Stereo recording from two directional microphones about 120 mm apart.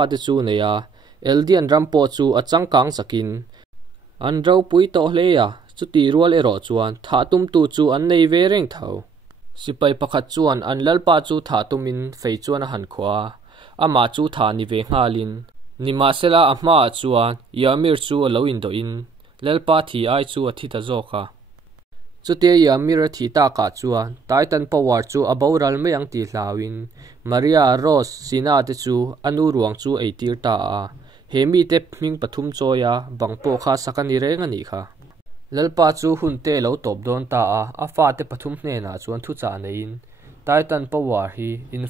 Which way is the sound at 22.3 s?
35° right (ahead or behind).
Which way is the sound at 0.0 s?
40° right (ahead or behind).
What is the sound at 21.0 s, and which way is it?
Speech, 45° right (ahead or behind).